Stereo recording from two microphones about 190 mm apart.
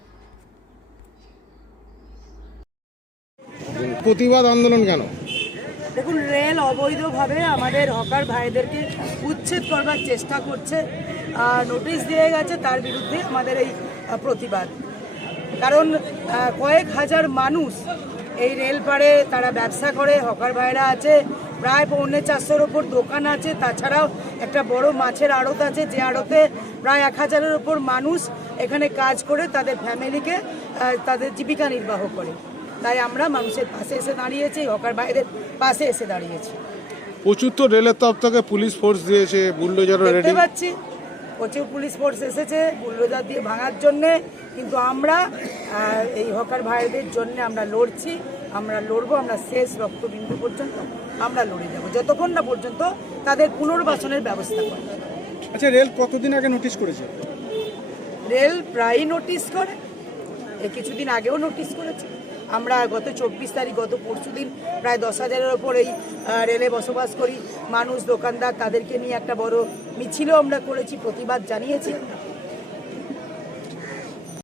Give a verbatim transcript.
প্রতিবাদ আন্দোলন কেন? দেখুন, রেল অবৈধভাবে আমাদের হকার ভাইদেরকে উচ্ছেদ করবার চেষ্টা করছে, নোটিশ দিয়ে গেছে, তার বিরুদ্ধে আমাদের এই প্রতিবাদ। কারণ কয়েক হাজার মানুষ এই রেল পাড়ে তারা ব্যবসা করে, হকার ভাইরা আছে, প্রায় পৌনে চারশোর ওপর দোকান আছে, তাছাড়াও একটা বড় মাছের আড়ত আছে, যে আড়তে প্রায় এক হাজারের ওপর মানুষ এখানে কাজ করে তাদের ফ্যামিলিকে তাদের জীবিকা নির্বাহ করে। তাই আমরা মানুষের পাশে এসে দাঁড়িয়েছি, হকার ভাইদের পাশে এসে দাঁড়িয়েছি। প্রচুর তো রেলের তরফ থেকে পুলিশ ফোর্স দিয়েছে, বুলডোজারও রেডি, দেখতে পাচ্ছি প্রচুর পুলিশ ফোর্স এসেছে বুলডোজার দিয়ে ভাঙার জন্যে, কিন্তু আমরা এই হকার ভাইদের জন্য আমরা লড়ছি, আমরা লড়বো, আমরা শেষ রক্তবিন্দু পর্যন্ত আমরা লড়ে যাবো, যতক্ষণ না পর্যন্ত তাদের পুনর্বাসনের ব্যবস্থা করে। আচ্ছা, রেল কতদিন আগে নোটিশ করেছে? রেল প্রায়ই নোটিশ করে, এই কিছুদিন আগেও নোটিশ করেছে। আমরা গত চব্বিশ তারিখ গত পরশু দিন প্রায় দশ হাজারের ওপর এই রেলে বসবাস করি মানুষ, দোকানদার, তাদেরকে নিয়ে একটা বড় মিছিলও আমরা করেছি, প্রতিবাদ জানিয়েছি।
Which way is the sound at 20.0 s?
10° left (ahead or behind).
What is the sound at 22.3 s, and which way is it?
Speech, 15° left (ahead or behind).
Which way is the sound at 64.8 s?
10° left (ahead or behind).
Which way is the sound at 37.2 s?
40° left (ahead or behind).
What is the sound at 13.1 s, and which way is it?
Speech, 55° left (ahead or behind).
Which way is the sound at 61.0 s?
10° left (ahead or behind).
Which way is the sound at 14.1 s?
15° left (ahead or behind).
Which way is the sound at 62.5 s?
10° left (ahead or behind).